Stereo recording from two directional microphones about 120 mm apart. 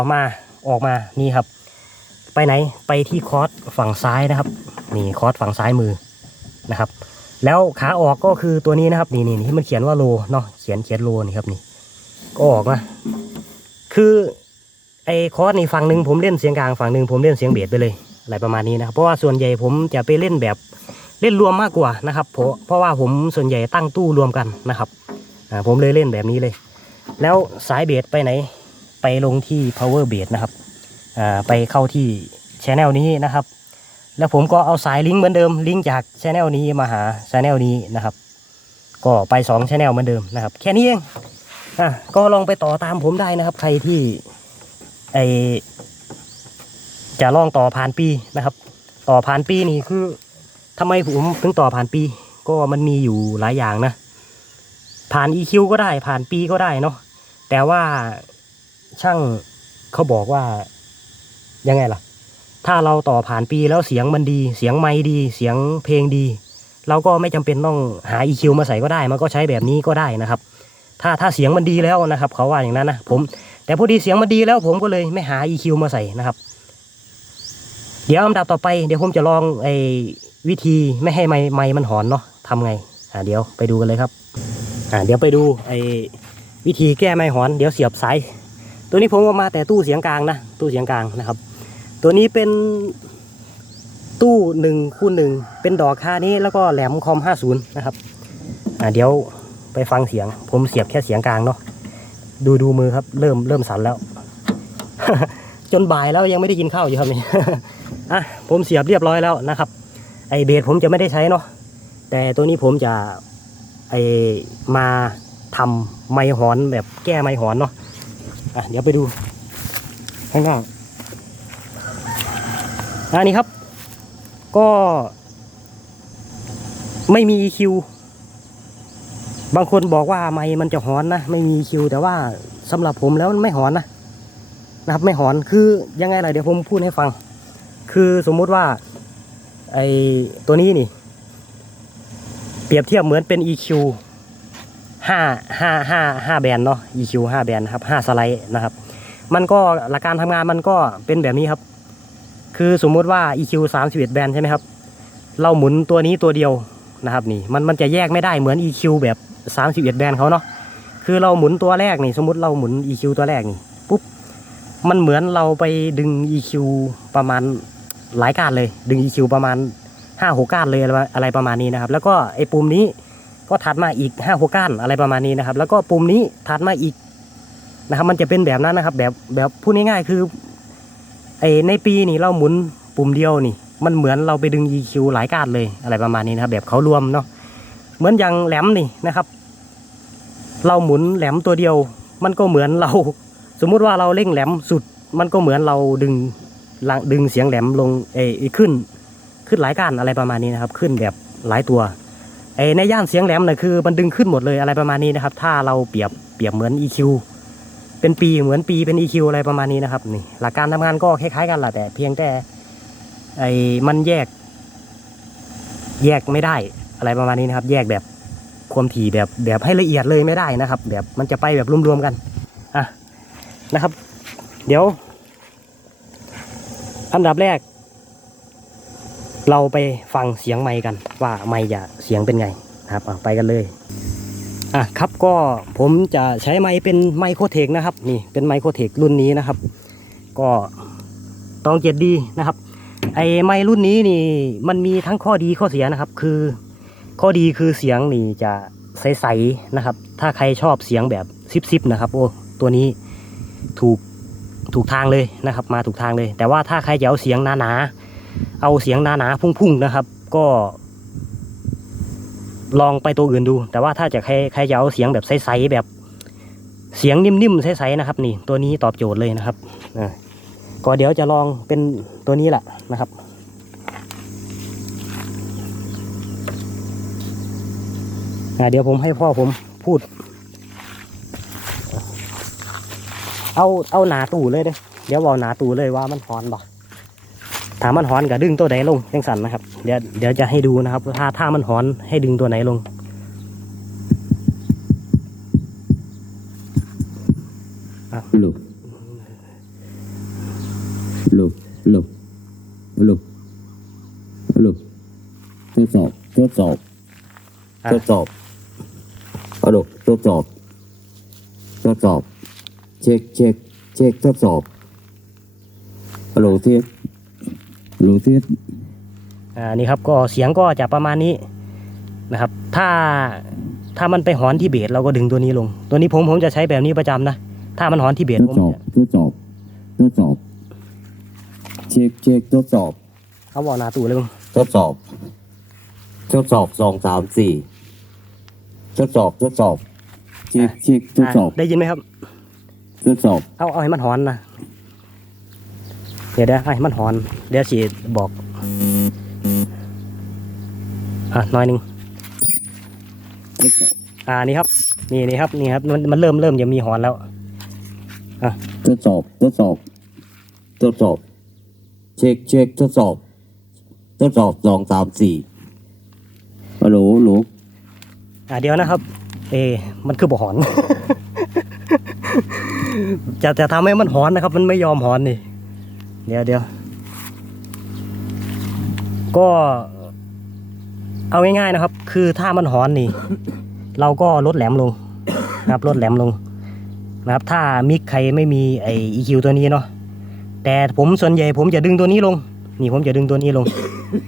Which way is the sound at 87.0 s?
Centre (ahead or behind).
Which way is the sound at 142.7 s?
20° left (ahead or behind).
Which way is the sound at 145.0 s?
5° left (ahead or behind).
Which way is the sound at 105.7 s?
40° left (ahead or behind).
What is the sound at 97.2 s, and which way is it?
Speech, 15° left (ahead or behind).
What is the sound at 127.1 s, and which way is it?
Speech, 15° left (ahead or behind).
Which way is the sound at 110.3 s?
20° left (ahead or behind).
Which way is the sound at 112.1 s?
30° left (ahead or behind).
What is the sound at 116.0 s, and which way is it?
Speech, 20° left (ahead or behind).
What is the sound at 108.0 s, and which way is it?
Speech, 15° left (ahead or behind).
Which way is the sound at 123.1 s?
10° left (ahead or behind).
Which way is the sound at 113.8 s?
20° left (ahead or behind).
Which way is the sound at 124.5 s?
10° left (ahead or behind).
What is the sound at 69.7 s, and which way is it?
Speech, 10° right (ahead or behind).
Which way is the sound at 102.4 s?
25° left (ahead or behind).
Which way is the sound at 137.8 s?
20° left (ahead or behind).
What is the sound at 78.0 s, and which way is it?
Speech, 5° right (ahead or behind).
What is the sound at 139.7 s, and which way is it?
Speech, 40° left (ahead or behind).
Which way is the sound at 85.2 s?
50° left (ahead or behind).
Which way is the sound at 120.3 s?
85° left.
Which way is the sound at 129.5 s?
15° left (ahead or behind).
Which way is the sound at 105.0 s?
20° left (ahead or behind).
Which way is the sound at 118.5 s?
50° left (ahead or behind).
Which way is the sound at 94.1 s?
35° left (ahead or behind).